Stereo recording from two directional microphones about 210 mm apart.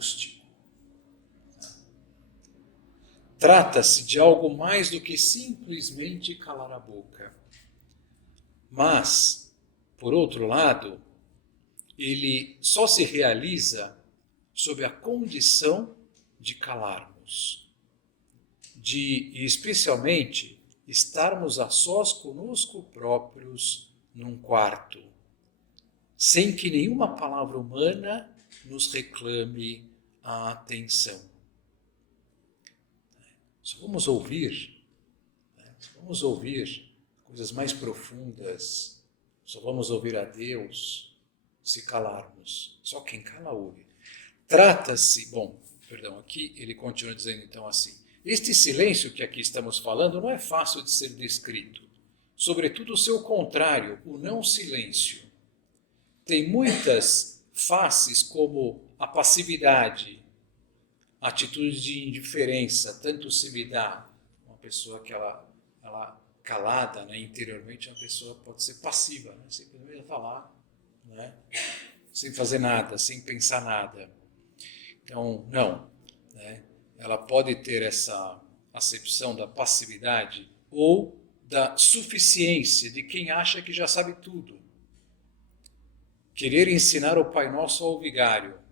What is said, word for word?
Trata-se de algo mais do que simplesmente calar a boca. Mas, por outro lado, ele só se realiza sob a condição de calarmos, de, e especialmente, estarmos a sós conosco próprios num quarto, sem que nenhuma palavra humana nos reclame a atenção. Só vamos ouvir, né? Só vamos ouvir coisas mais profundas, só vamos ouvir a Deus se calarmos. Só quem cala ouve. Trata-se, bom, perdão, aqui ele continua dizendo então assim, este silêncio que aqui estamos falando não é fácil de ser descrito, sobretudo o seu contrário, o não silêncio. Tem muitas faces como a passividade, a atitude de indiferença, tanto se me dá uma pessoa que ela, ela calada, né, interiormente, uma pessoa pode ser passiva, né, simplesmente falar, né, sem fazer nada, sem pensar nada. Então, não, né, ela pode ter essa acepção da passividade ou da suficiência de quem acha que já sabe tudo. Querer ensinar o Pai Nosso ao vigário,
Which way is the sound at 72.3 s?
35° right (ahead or behind).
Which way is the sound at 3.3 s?
35° right (ahead or behind).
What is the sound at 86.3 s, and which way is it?
Speech, 35° right (ahead or behind).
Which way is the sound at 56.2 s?
35° right (ahead or behind).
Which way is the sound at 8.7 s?
35° right (ahead or behind).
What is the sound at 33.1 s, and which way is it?
A man's voice, 30° right (ahead or behind).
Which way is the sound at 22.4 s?
30° right (ahead or behind).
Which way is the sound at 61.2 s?
30° right (ahead or behind).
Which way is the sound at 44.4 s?
35° right (ahead or behind).